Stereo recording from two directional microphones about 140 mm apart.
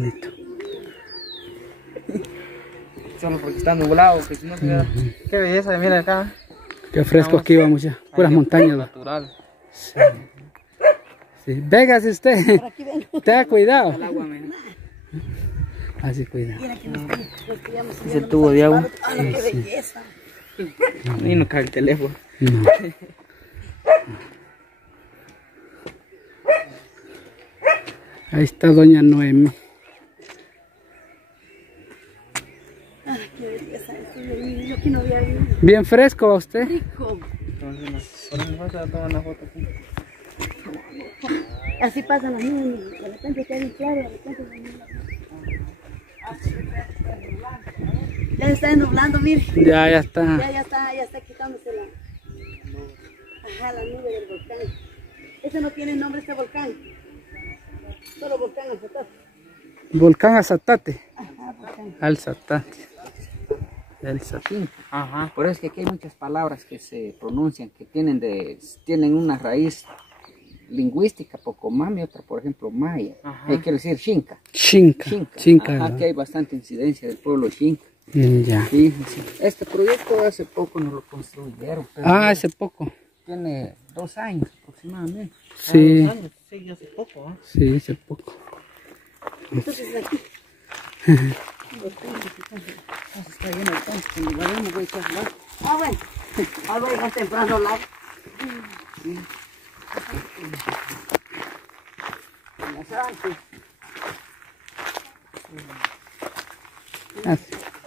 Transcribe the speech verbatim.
Solo porque está nublado, que si no se... Qué belleza, mira acá. Qué fresco aquí vamos ya, puras montañas. Natural. Sí. Sí. Véngase usted. Tenga cuidado. Así cuidado. Es el tubo de agua. Sí, qué belleza. Y no cae el teléfono. No. Ahí está doña Noemi. Ay, qué belleza. Yo aquí no había venido. Bien fresco a usted. Rico. Entonces, por eso vas a tomar una foto aquí. Así pasan los niños. De repente está bien claro, de repente los niños. Ya se está nublando, mire. Ya, ya está. Ya, ya está, ya está quitándose la... Ajá, la nube del volcán. Ese no tiene nombre, este volcán. Solo volcán Azatate. Volcán Azatate. Ajá, volcán. Alzatate. El Satín. Ajá. Por eso es que aquí hay muchas palabras que se pronuncian, que tienen de, tienen una raíz lingüística, Pocomami, otra por ejemplo maya. Eh, quiero decir Xinca. Xinca. Xinca. Xinca. Ajá, aquí hay bastante incidencia del pueblo Xinca. Mm, ya. Sí, sí. Este proyecto hace poco nos lo construyeron. Ah, hace poco. Tiene dos años aproximadamente. Sí. Dos años, sí, hace poco. ¿eh? Sí, hace poco. Entonces aquí. Está lleno de tanques, ni veremos, voy a echar agua. Ah, bueno. Ah, voy a llegar temprano al agua. Sí. Así.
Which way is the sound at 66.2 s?
20° right (ahead or behind).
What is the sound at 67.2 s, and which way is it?
Speech, 30° right (ahead or behind).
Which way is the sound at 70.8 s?
25° right (ahead or behind).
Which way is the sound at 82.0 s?
5° left (ahead or behind).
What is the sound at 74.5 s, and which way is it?
Speech, 5° left (ahead or behind).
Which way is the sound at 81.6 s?
15° right (ahead or behind).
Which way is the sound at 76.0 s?
25° right (ahead or behind).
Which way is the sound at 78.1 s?
20° left (ahead or behind).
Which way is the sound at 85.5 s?
15° left (ahead or behind).